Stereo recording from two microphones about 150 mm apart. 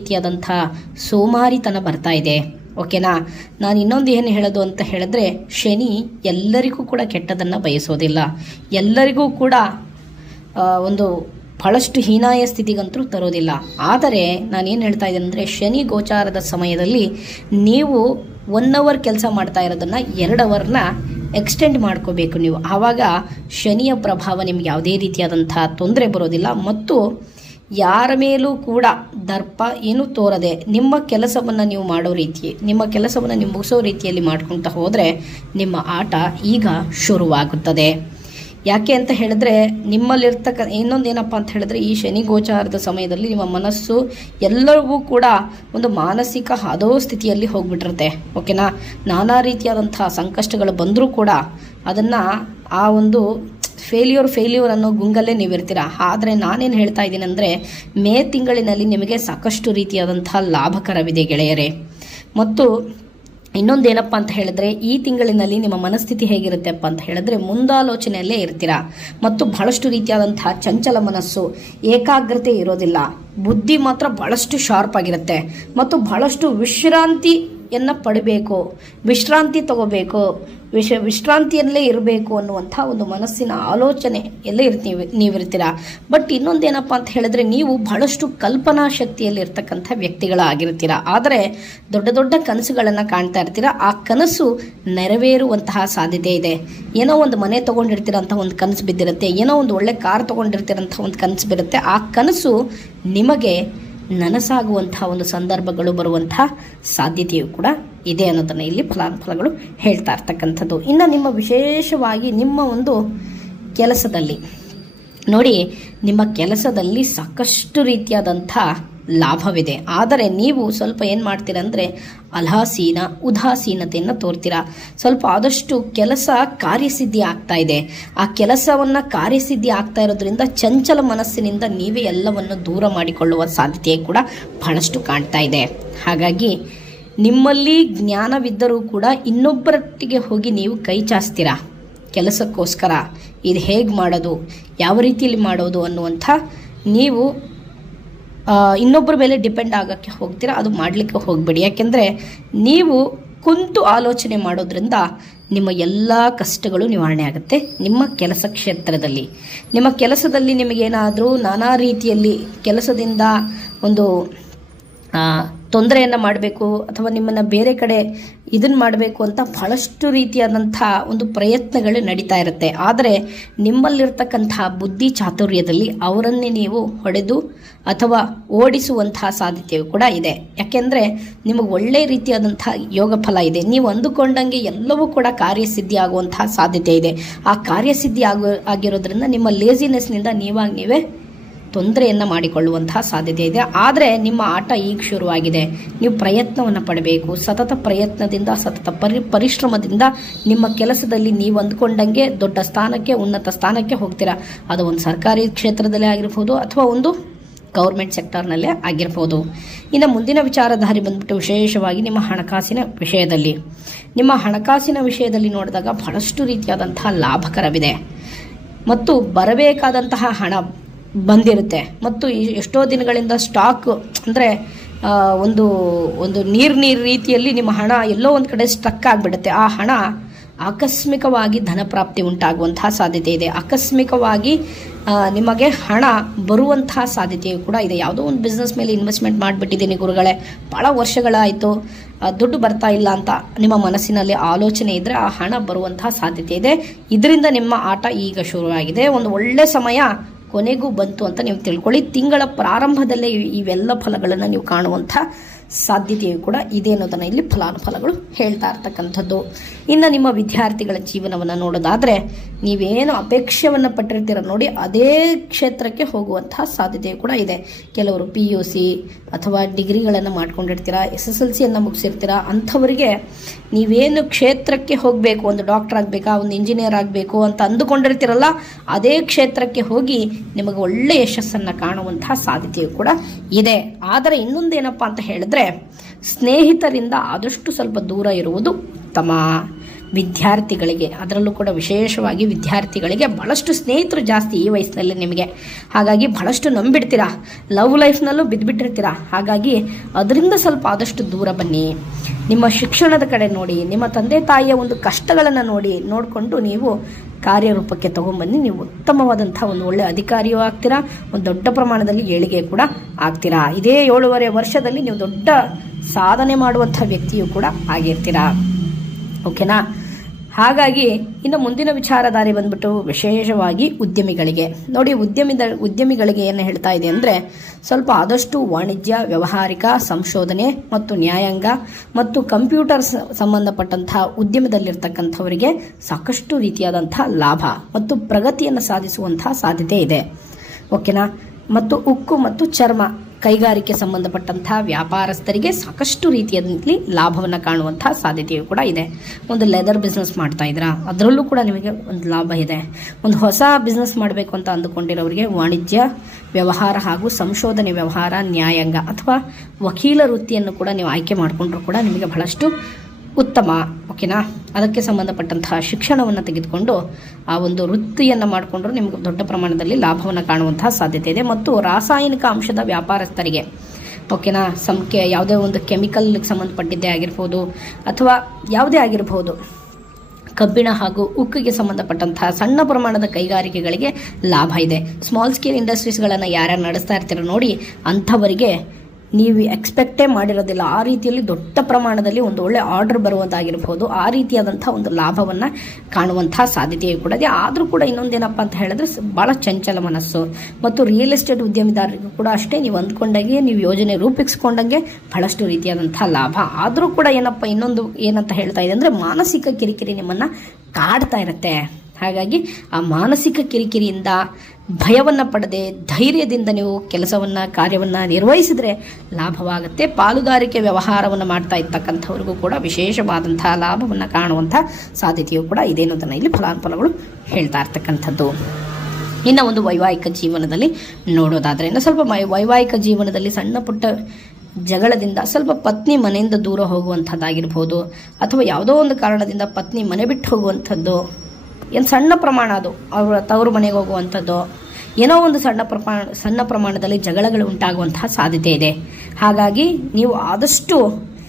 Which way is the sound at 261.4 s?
5° left (ahead or behind).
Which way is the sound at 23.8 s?
Centre (ahead or behind).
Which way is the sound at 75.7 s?
20° right (ahead or behind).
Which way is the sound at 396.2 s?
Centre (ahead or behind).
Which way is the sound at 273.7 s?
Centre (ahead or behind).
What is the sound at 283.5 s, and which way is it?
A woman's voice, 35° left (ahead or behind).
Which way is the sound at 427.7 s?
10° left (ahead or behind).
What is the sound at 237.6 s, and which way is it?
A woman's voice, centre (ahead or behind).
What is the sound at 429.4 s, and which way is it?
A woman's voice, 5° left (ahead or behind).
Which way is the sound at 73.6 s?
Centre (ahead or behind).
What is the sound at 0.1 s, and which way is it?
A woman's voice, 5° left (ahead or behind).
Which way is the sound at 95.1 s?
Centre (ahead or behind).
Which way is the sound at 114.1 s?
10° left (ahead or behind).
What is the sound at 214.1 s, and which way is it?
A woman's voice, 5° left (ahead or behind).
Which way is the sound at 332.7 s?
15° left (ahead or behind).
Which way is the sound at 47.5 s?
Centre (ahead or behind).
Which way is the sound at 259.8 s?
15° left (ahead or behind).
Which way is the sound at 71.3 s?
20° right (ahead or behind).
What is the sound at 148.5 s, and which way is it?
A woman's voice, centre (ahead or behind).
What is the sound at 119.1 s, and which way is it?
A woman's voice, centre (ahead or behind).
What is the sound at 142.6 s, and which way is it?
A woman's voice, centre (ahead or behind).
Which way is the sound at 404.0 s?
10° left (ahead or behind).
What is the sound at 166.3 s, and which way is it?
A woman's voice, 5° left (ahead or behind).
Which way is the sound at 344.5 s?
10° left (ahead or behind).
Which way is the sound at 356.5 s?
15° left (ahead or behind).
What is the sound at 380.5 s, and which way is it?
A woman's voice, 5° left (ahead or behind).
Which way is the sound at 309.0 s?
15° left (ahead or behind).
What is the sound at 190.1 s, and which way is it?
A woman's voice, 5° left (ahead or behind).